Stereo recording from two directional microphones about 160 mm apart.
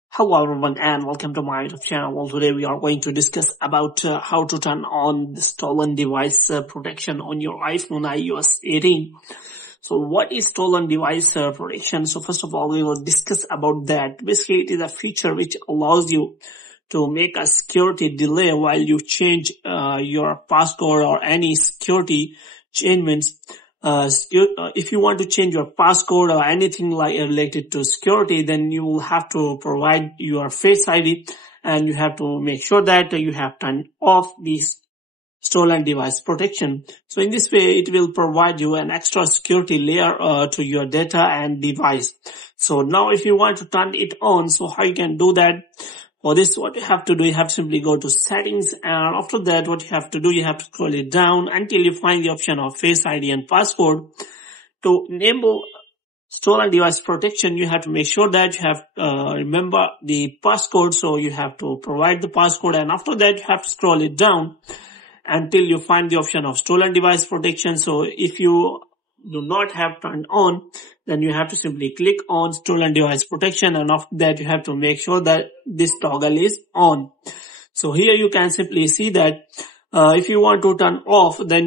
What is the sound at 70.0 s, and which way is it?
Speech, 20° left (ahead or behind).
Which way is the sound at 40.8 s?
25° left (ahead or behind).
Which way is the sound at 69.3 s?
5° left (ahead or behind).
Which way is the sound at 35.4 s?
20° left (ahead or behind).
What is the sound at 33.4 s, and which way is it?
A woman's voice, 15° left (ahead or behind).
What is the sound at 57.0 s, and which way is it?
Speech, 25° left (ahead or behind).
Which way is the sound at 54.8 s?
5° left (ahead or behind).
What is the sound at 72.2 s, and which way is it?
Speech, 25° left (ahead or behind).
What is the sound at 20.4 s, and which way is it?
Speech, 30° left (ahead or behind).